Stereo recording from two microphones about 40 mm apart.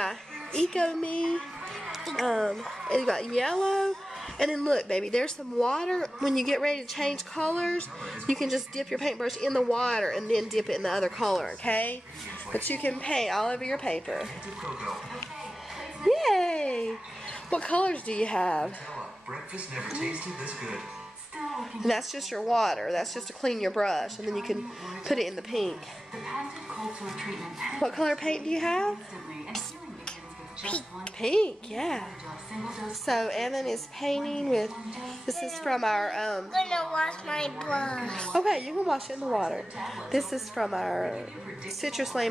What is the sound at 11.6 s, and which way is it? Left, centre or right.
Speech, left.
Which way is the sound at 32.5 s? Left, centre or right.
Centre.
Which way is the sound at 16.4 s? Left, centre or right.
Left.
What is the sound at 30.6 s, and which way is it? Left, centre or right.
Speech, left.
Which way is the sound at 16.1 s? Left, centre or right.
Centre.